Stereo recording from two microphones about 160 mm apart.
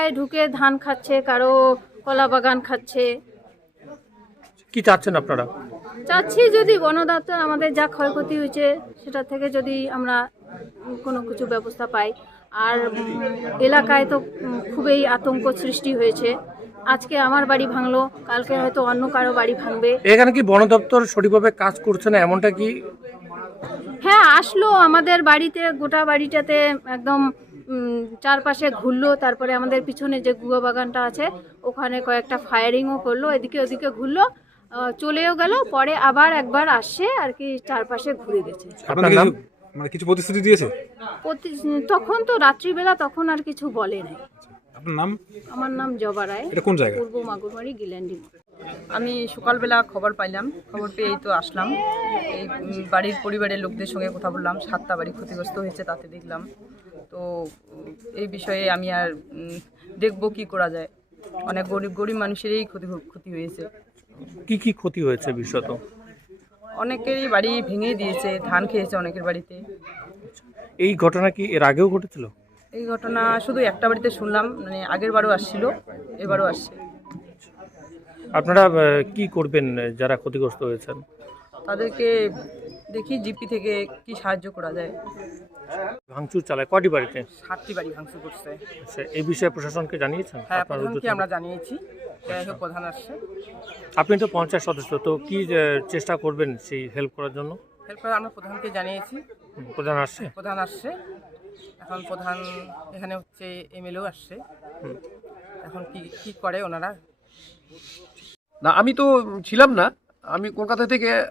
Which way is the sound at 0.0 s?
10° left (ahead or behind).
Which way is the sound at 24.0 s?
5° left (ahead or behind).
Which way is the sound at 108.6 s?
5° left (ahead or behind).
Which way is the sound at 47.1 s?
15° left (ahead or behind).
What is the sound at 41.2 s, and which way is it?
Speech, 15° left (ahead or behind).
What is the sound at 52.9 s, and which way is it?
A man's voice, centre (ahead or behind).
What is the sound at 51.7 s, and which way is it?
Speech, 60° left (ahead or behind).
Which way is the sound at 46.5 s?
45° left (ahead or behind).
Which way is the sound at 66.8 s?
10° left (ahead or behind).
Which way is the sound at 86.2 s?
5° left (ahead or behind).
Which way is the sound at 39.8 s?
45° left (ahead or behind).